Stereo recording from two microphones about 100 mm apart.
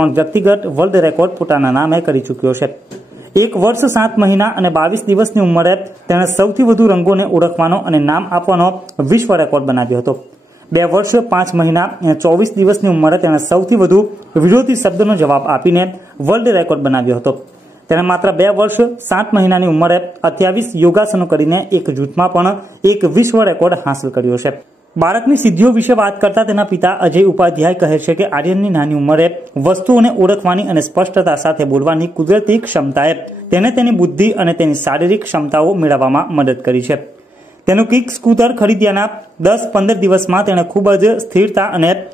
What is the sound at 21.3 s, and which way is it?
Speech, 30° right (ahead or behind).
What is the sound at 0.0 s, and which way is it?
A man's voice, 20° right (ahead or behind).